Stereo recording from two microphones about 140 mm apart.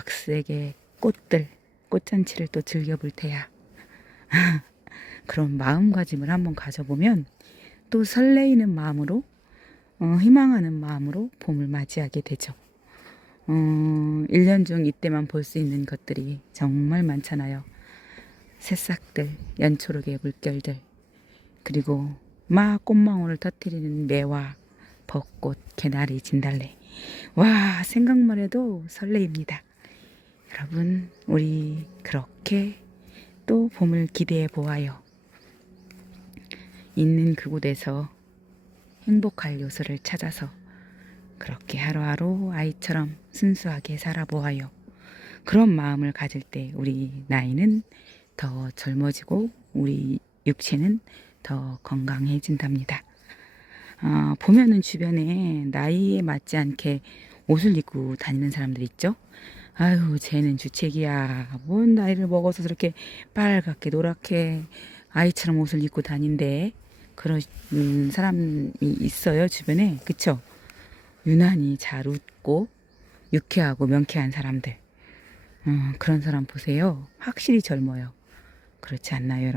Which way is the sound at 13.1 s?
20° left (ahead or behind).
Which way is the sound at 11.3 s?
25° left (ahead or behind).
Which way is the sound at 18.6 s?
Centre (ahead or behind).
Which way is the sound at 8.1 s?
25° left (ahead or behind).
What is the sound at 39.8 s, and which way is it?
Speech, 15° left (ahead or behind).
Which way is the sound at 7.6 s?
25° left (ahead or behind).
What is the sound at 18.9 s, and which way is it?
Speech, 20° left (ahead or behind).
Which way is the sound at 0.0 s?
20° left (ahead or behind).